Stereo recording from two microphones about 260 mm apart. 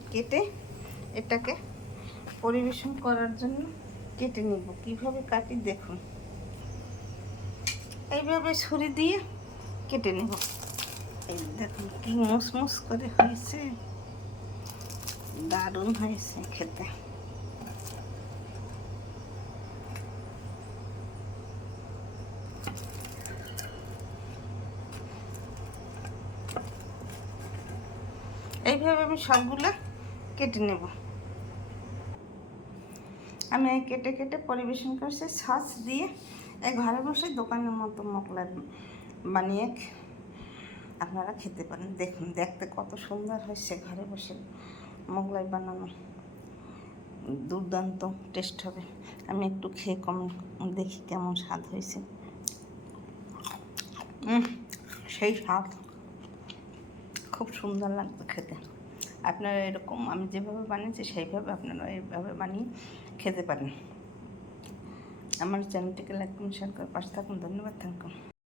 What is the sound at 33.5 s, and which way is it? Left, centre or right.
A woman's voice, centre.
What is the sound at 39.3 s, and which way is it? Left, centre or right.
A woman's voice, centre.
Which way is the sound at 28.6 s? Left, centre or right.
Left.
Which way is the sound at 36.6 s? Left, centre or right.
Centre.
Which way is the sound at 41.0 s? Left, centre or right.
Centre.